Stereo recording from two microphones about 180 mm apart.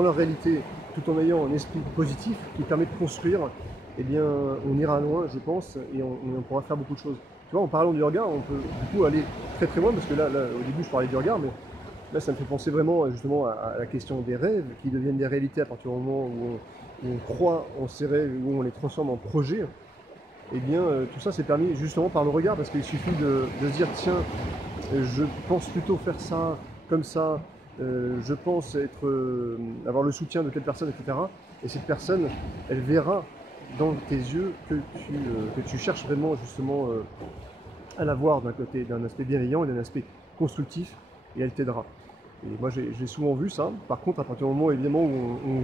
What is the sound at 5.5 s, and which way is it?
Speech, 20° right (ahead or behind).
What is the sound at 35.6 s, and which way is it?
Speech, 15° right (ahead or behind).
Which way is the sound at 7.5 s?
15° right (ahead or behind).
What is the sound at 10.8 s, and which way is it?
Speech, 20° right (ahead or behind).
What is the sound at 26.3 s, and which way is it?
Speech, 20° right (ahead or behind).